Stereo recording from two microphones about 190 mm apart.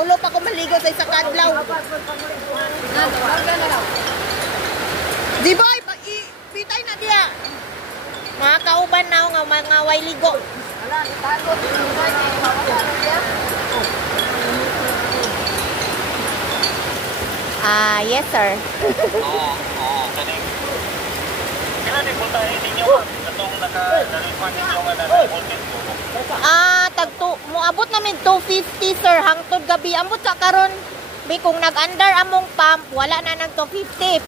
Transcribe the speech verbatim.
Ulo pa ko maligo sa isa kadlaw. Di boy, pag-pitay na diya. Mga kauban na nga mga wayligo. Wala, itagot. Ah, yes sir. Oo, oo, kaning. Kailan ni puntahin ninyo itong naka-naripan ninyo nga na voltage ko? Ah, tagto mo abot namin two fifty sir hangtod gabi. Ambot sa karon. Bi kung nag-under among pump, wala na nang two fifty.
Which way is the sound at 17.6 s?
5° left (ahead or behind).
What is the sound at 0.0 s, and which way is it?
Speech, 35° left (ahead or behind).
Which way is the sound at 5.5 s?
50° left (ahead or behind).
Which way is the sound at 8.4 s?
35° left (ahead or behind).